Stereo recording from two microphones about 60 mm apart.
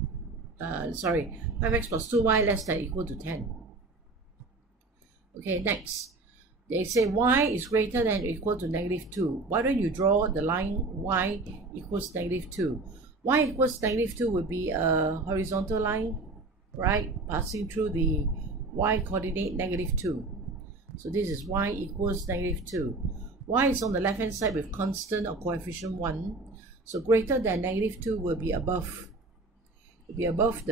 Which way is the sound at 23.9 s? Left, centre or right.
Right.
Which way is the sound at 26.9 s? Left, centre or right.
Right.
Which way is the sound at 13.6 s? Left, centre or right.
Right.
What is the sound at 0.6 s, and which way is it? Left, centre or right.
Speech, right.